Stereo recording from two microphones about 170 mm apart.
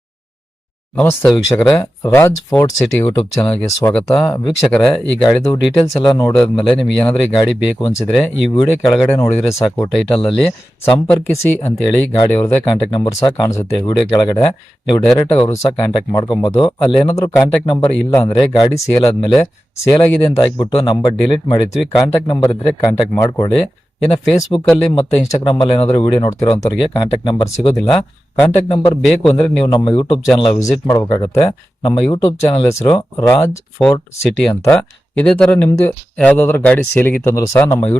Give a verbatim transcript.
ನಮಸ್ತೆ ವೀಕ್ಷಕರೇ, Raj fort city YouTube ಚಾನಲ್ಗೆ ಸ್ವಾಗತ. ವೀಕ್ಷಕರೇ, ಈ ಗಾಡಿದು ಡೀಟೇಲ್ಸ್ ಎಲ್ಲ ನೋಡಿದ್ಮೇಲೆ ನಿಮ್ಗೆ ಏನಾದರೂ ಈ ಗಾಡಿ ಬೇಕು ಅನ್ಸಿದ್ರೆ ಈ ವಿಡಿಯೋ ಕೆಳಗಡೆ ನೋಡಿದ್ರೆ ಸಾಕು, ಟೈಟಲ್ ಅಲ್ಲಿ ಸಂಪರ್ಕಿಸಿ ಅಂತೇಳಿ ಗಾಡಿ ಅವ್ರದೇ ಕಾಂಟ್ಯಾಕ್ಟ್ ನಂಬರ್ ಸಹ ಕಾಣಿಸುತ್ತೆ. ವಿಡಿಯೋ ಕೆಳಗಡೆ ನೀವು ಡೈರೆಕ್ಟ್ ಆಗಿ ಅವರು ಸಹ ಕಾಂಟ್ಯಾಕ್ಟ್ ಮಾಡ್ಕೊಬಹುದು. ಅಲ್ಲೇನಾದ್ರೂ ಕಾಂಟ್ಯಾಕ್ಟ್ ನಂಬರ್ ಇಲ್ಲ ಅಂದ್ರೆ ಗಾಡಿ ಸೇಲ್ ಆದ್ಮೇಲೆ ಸೇಲ್ ಆಗಿದೆ ಅಂತ ಹಾಕ್ಬಿಟ್ಟು ನಂಬರ್ ಡಿಲೀಟ್ ಮಾಡಿದ್ವಿ. ಕಾಂಟ್ಯಾಕ್ಟ್ ನಂಬರ್ ಇದ್ರೆ ಕಾಂಟ್ಯಾಕ್ಟ್ ಮಾಡ್ಕೊಳ್ಳಿ. ಇನ್ನು ಫೇಸ್ಬುಕ್ ಅಲ್ಲಿ ಮತ್ತೆ ಇನ್ಸ್ಟಾಗ್ರಾಮ್ ಅಲ್ಲಿ ಏನಾದರೂ ವಿಡಿಯೋ ನೋಡ್ತಿರೋ ಅಂತವ್ರಿಗೆ ಕಾಂಟ್ಯಾಕ್ಟ್ ನಂಬರ್ ಸಿಗೋದಿಲ್ಲ. ಕಾಂಟ್ಯಾಕ್ಟ್ ನಂಬರ್ ಬೇಕು ಅಂದ್ರೆ ನೀವು ನಮ್ಮ ಯೂಟ್ಯೂಬ್ ಚಾನಲ್ ವಿಸಿಟ್ ಮಾಡಬೇಕಾಗುತ್ತೆ. ನಮ್ಮ ಯೂಟ್ಯೂಬ್ ಚಾನಲ್ ಹೆಸರು ರಾಜ್ ಫೋರ್ಟ್ ಸಿಟಿ ಅಂತ. ಇದೇ ತರ ನಿಮ್ದು ಯಾವ್ದಾದ್ರು ಗಾಡಿ ಸೇಲಿಗಿತ್ತಂದ್ರೂ ಸಹ ನಮ್ಮ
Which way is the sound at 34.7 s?
5° left (ahead or behind).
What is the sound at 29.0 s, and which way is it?
A man's voice, 5° left (ahead or behind).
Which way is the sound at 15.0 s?
10° left (ahead or behind).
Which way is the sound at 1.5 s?
15° left (ahead or behind).